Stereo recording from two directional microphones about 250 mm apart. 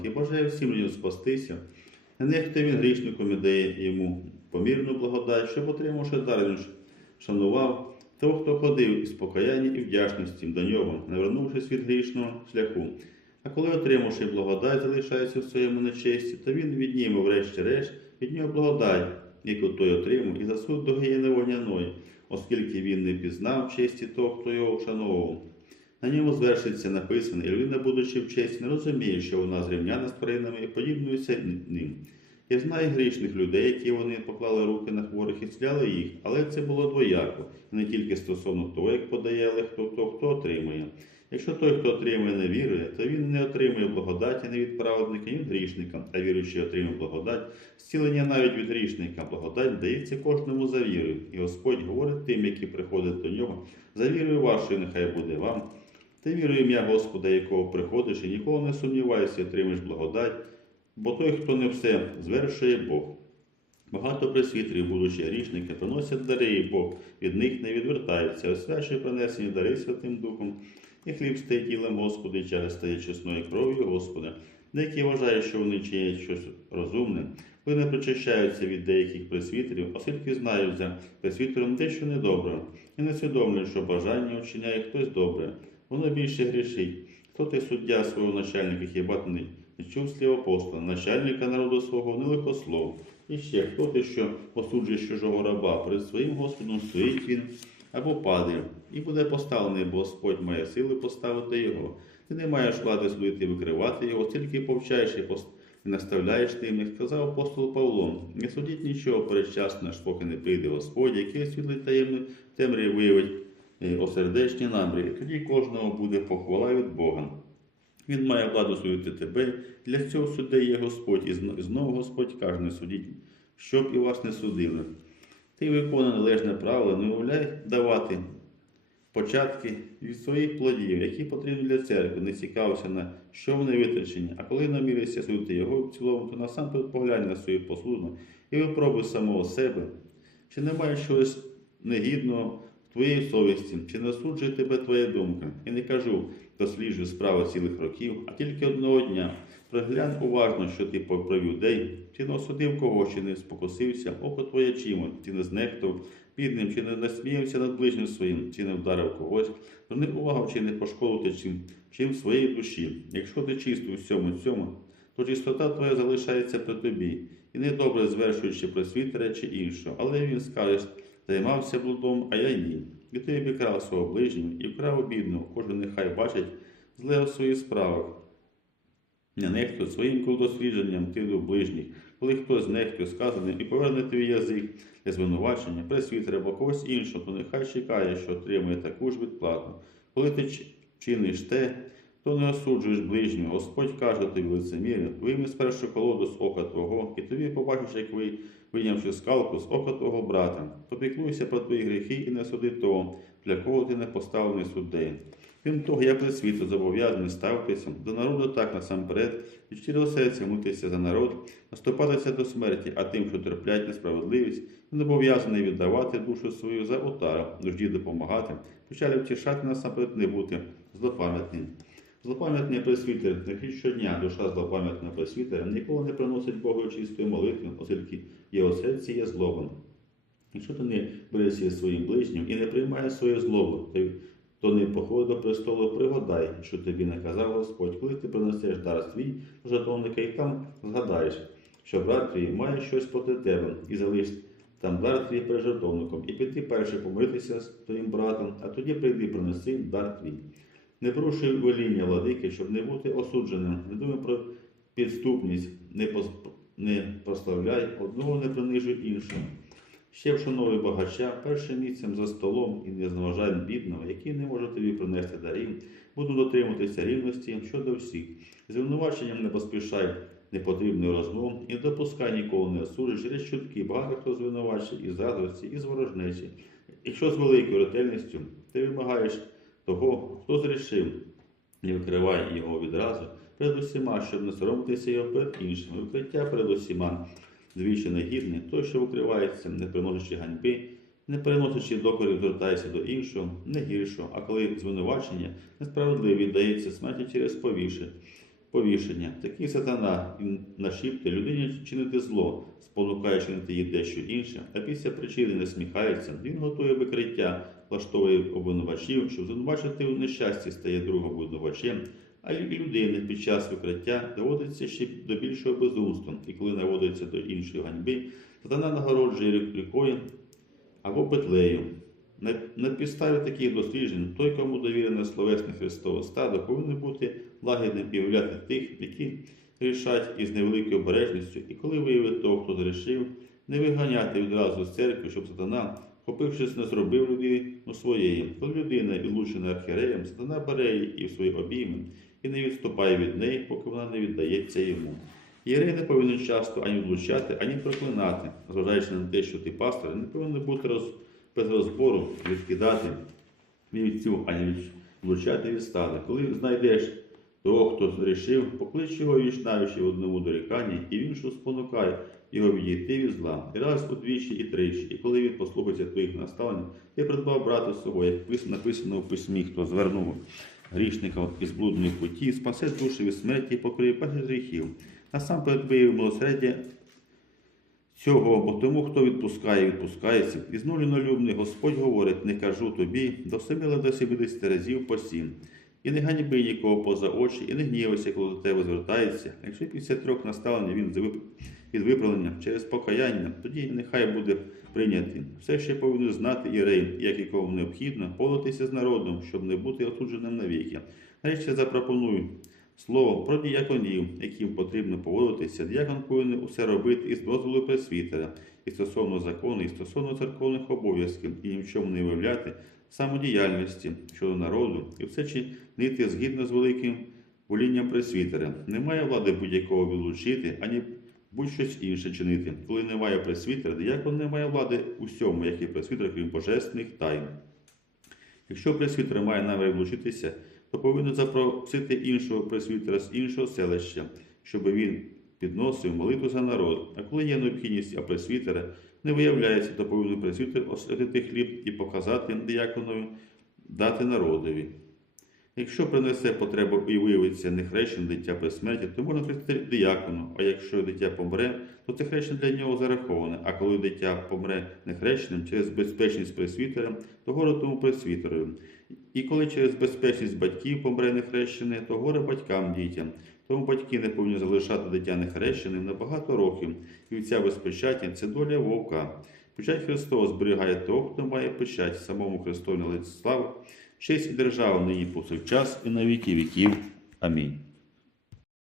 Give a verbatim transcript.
Я бажаю всім людям спастися, не нехтує він грішником і дає йому помірну благодать, щоб, отримавши дар, він шанував того, хто ходив із покаяння і вдячності до нього, не вернувшись від грішного шляху. А коли, отримавши благодать, залишається в своєму нечесті, то він відніме врешті-решт від нього благодать, яку той отримав, і засуд до гієни вогняної, оскільки він не пізнав честі того, хто його вшановував. На ньому звершиться написане, і людина, будучи в честі, не розуміє, що вона зрівняна з тваринами і подібнується ним. Я знаю грішних людей, які вони поклали руки на хворих і зціляли їх, але це було двояко, і не тільки стосовно того, як подає, але хто, хто, хто отримує. Якщо той, хто отримує, не вірує, то він не отримує благодаті не від праведника, ні від грішника, а віруючий отримує благодать, зцілення навіть від грішника. Благодать дається кожному за вірою. І Господь говорить тим, які приходять до нього: за вірою вашою нехай буде вам. Ти віруй ім'я Господа, якого приходиш, і ніколи не сумнівайся, отримаєш благодать, бо той, хто не все звершує, Бог. Багато пресвітерів, будучи грішники, приносять дари, і Бог від них не відвертається, освячує принесені дари Святим Духом. І хліб стає тілом Господа, і чаша стає чесною кров'ю Господа. Деякі вважають, що вони чинять щось розумне, коли не причащаються від деяких пресвітерів, оскільки знають за пресвітером те, що недобре, і не свідомлюють, що бажання вчиняє хтось добре. Воно більше грішить. Хто ти суддя свого начальника, хіба ти не чув слів апостола, начальника народу свого не лихослов? І ще, хто ти, що осуджуєш чужого раба, перед своїм Господом стоїть він або падає, і буде поставлений, бо Господь має сили поставити його. Ти не маєш влади судити і викривати його, тільки повчаєш і наставляєш тим, як сказав апостол Павло: не судіть нічого передчасно, аж поки не прийде Господь, який освітлить таємний темряві виявить осердечні наміри, і тоді кожного буде похвала від Бога. Він має владу судити тебе, для цього суддя є Господь, і знову Господь каже: не судіть, щоб і вас не судили. Ти виконуй належне правило, не умовляй давати початки від своїх плодів, які потрібні для церкви, не цікався, на що вони витрачені, а коли наміришся судити його в цілому, то насамперед поглянь на свою посуду і випробуй самого себе, чи немає чогось негідного в твоїй совісті, чи не осуджує тебе твоя думка. І не кажу, досліджуй справи цілих років, а тільки одного дня. Приглянь уважно, що ти провів день, чи не осудив когось, чи не спокусився, око твоє чимось, чи не знехтував бідним, чи не насміявся над ближнім своїм, чи не вдарив когось, зверни увагу, чи не пошкодив ти чим, чим своєї душі. Якщо ти чистий у всьому цьому, то чистота твоя залишається при тобі, і не добре звершуючи пресвітера чи іншого, але він скаже: займався блудом, а я ні. І ти обікрав свого ближнього, і вкрав бідного, кожен нехай бачить зле у своїх справах. Не нехтуй своїм дослідженням тилу ближніх, коли хтось нехтує сказаним і поверне твій язик для звинувачення, пресвітера або когось іншого, то нехай чекає, що отримує таку ж відплату. Коли ти чиниш те, то не осуджуєш ближнього. Господь каже тобі: лицемірі, вийми спершу колоду з ока твого, і тобі побачиш, як ви, вийнявши скалку з ока твого брата. Попіклуйся про твої гріхи і не суди того, для кого ти не поставлений суддею. Крім того, я пресвітер зобов'язаний ставитися до народу так насамперед, від щирого серця мутися за народ, наступатися до смерті, а тим, що терплять несправедливість, він зобов'язаний віддавати душу свою за отару, нужді допомагати, почали втішати насамперед не бути злопам'ятним. Злопам'ятний пресвітер, нехай щодня душа злопам'ятного пресвітера ніколи не приносить Богу чистої молитви, оскільки в його серці є злоба. Якщо ти не берешся своїм ближнім і не приймаєш свою злобу, то не походи до престолу пригадай, що тобі наказав Господь. Коли ти принесеш дар свій до жертовника, і там згадаєш, що брат твій має щось проти тебе, і залиш там дар твій перед жертовником, і піти перше помиритися з твоїм братом, а тоді прийди принеси дар твій. Не прошу веління, владики, щоб не бути осудженим, не думай про підступність, не, пос... не прославляй, одного не принижуй іншого. Ще вшановуй багача першим місцем за столом і не зневажай бідного, який не може тобі принести дарів. Буду дотримуватися рівності щодо всіх. Звинуваченням не поспішай непотрібних розмов і допускай ніколи не осуджуй через чутки. Багато хто звинувачує і заздрості, і зворожнечі. Якщо з великою ретельністю ти вимагаєш того, хто зрішив, не викривай його відразу перед усіма, щоб не соромитися його перед іншими. Викриття перед усіма двічі негідне, той, що викривається, не приносячи ганьби, не переносячи докорів, звертається до іншого, не гіршого, а коли звинувачення несправедливі, дається смерті через повішення. Такий сатана нашіптує людині чинити зло, спонукає чинити їй дещо інше, а після причини не сміхається. Він готує викриття, влаштовує обвинувачів, щоб звинувачити у нещасті стає другом обвинувачем, а людини під час викриття доводиться ще до більшого безумства, і коли наводиться до іншої ганьби, сатана нагороджує рікою або петлею. На підставі таких досліджень той, кому довірене словесне Христове стадо, повинен бути лагідним і виявляти тих, які грішать із невеликою обережністю, і коли виявить того, хто згрішив, не виганяти відразу з церкви, щоб сатана, хопившись, не зробив людину своєю. Коли людина відлучена архієреєм, сатана бере її і в свої обійми, і не відступає від неї, поки вона не віддається йому. Єрей не повинен часто ані влучати, ані проклинати, зважаючи на те, що ти пастор, не повинен бути роз... без розбору відкидати вівцю, ані влучати від стада. Коли знайдеш того, хто згрішив, поклич його віч-навіч в одному доріканні, і в іншу спонукай його відійти від зла. І раз, удвічі і тричі. І коли він послухається твоїх наставлень, ти придбав брата свого, як написано в письмі, хто звернув грішника із блудної путі, спасе душі від смерті і покриє перших гріхів. Насамперед виявив милосердя цього, бо тому, хто відпускає, відпускається. І знову людинолюбний Господь говорить: не кажу тобі до семи, до сімдесяти разів по сім. І не ганьби нікого поза очі, і не гнівайся, коли до тебе звертається. Якщо після трьох наставлень він від виправлення через покаяння, тоді нехай буде прийнятий. Все ще повинен знати єрей, як і кому необхідно, поводитися з народом, щоб не бути осудженим навіки. Нарешті запропоную слово про діяконів, яким потрібно поводитися. Діякон повинен усе робити із дозволу пресвітера, і стосовно закону, і стосовно церковних обов'язків, і ні в чому не виявляти самодіяльності щодо народу, і все чинити згідно з великим волінням пресвітера. Немає влади будь-якого відлучити, ані будь-щось інше чинити. Коли немає пресвітера, діякон не має влади усьому, як і пресвітер, крім божественних тайн. Якщо пресвітер має намір відлучитися, то повинен запросити іншого пресвітера з іншого селища, щоб він підносив молитву за народ. А коли є необхідність, а пресвітера не виявляється, то повинен пресвітер освятити хліб і показати діяконові, дати народові. Якщо принесе потребу і виявиться нехрещене дитя при смерті, то можна хрестити діякону, а якщо дитя помре, то це хрещення для нього зараховане, а коли дитя помре нехрещеним через безпечність пресвітера, то горе тому пресвітерові. І коли через безпечність батьків помре нехрещене, то горе батькам дітям. Тому батьки не повинні залишати дитя нехрещеним на багато років, і ця безпечаття – це доля вовка. Печать Христова зберігає того, хто має печать, самому Христові належить слава, честь і держава нині повсякчас і на віки віків. Амінь.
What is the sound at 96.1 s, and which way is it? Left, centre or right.
Speech, left.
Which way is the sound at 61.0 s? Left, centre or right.
Left.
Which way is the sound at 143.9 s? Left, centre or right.
Left.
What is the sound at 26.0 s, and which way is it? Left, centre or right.
A man's voice, left.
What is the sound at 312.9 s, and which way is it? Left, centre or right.
Speech, left.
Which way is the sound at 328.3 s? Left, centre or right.
Left.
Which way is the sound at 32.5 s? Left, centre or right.
Left.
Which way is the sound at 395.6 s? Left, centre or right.
Left.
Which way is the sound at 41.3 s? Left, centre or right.
Left.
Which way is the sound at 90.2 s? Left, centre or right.
Left.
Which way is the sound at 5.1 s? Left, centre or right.
Left.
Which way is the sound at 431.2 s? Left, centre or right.
Left.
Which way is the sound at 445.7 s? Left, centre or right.
Left.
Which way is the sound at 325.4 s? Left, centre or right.
Left.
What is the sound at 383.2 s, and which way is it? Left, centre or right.
A man's voice, left.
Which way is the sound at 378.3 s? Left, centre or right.
Left.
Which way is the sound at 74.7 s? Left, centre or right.
Left.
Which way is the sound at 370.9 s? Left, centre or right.
Left.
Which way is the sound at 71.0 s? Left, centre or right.
Left.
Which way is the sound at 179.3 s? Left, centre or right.
Left.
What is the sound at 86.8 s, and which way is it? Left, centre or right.
A man's voice, left.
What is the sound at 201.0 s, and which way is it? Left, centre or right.
A man's voice, left.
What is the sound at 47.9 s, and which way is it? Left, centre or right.
A man's voice, left.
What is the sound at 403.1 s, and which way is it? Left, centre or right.
A man's voice, left.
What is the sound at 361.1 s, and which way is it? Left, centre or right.
A man's voice, left.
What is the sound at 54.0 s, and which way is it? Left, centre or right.
A man's voice, left.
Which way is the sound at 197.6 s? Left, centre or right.
Left.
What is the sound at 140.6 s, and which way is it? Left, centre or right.
A man's voice, left.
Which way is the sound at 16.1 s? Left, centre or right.
Left.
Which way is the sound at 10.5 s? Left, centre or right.
Left.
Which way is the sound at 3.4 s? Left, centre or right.
Left.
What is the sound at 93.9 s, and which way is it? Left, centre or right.
A man's voice, left.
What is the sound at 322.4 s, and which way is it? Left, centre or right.
Speech, left.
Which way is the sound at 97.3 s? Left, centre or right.
Left.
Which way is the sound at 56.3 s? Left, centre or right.
Left.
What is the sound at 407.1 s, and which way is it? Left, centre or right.
A man's voice, left.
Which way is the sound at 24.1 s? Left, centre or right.
Left.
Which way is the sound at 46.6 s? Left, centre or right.
Left.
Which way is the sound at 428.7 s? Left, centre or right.
Left.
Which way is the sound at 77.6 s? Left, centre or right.
Left.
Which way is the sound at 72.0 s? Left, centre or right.
Left.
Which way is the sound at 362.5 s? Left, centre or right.
Left.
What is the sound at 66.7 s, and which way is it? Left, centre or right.
A man's voice, left.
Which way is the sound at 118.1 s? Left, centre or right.
Left.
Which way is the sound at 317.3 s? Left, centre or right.
Left.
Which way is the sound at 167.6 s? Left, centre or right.
Left.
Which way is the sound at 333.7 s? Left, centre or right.
Left.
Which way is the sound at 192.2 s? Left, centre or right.
Left.